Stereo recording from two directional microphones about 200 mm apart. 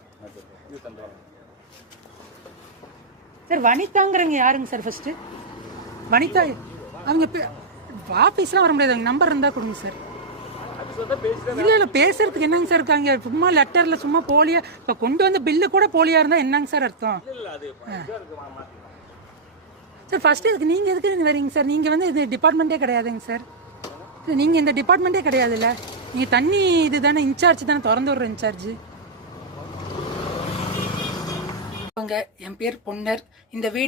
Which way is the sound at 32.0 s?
5° right (ahead or behind).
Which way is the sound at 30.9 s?
20° left (ahead or behind).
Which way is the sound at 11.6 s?
55° right (ahead or behind).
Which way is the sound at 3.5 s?
40° right (ahead or behind).